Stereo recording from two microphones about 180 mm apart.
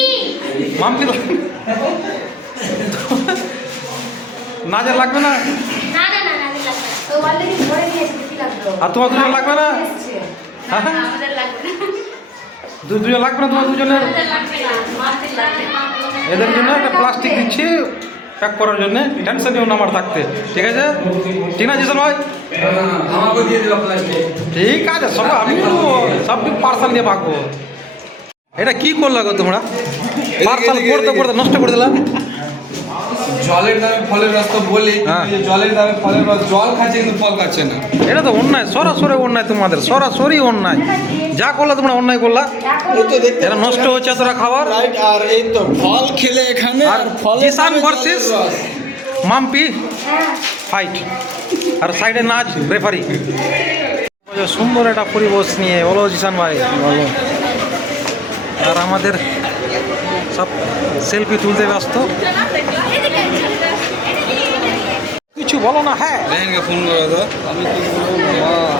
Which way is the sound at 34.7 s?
10° right (ahead or behind).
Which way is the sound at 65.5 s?
25° right (ahead or behind).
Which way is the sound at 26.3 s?
5° left (ahead or behind).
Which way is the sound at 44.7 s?
40° right (ahead or behind).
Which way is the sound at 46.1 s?
75° right (ahead or behind).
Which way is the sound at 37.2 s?
70° right (ahead or behind).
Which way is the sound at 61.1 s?
Centre (ahead or behind).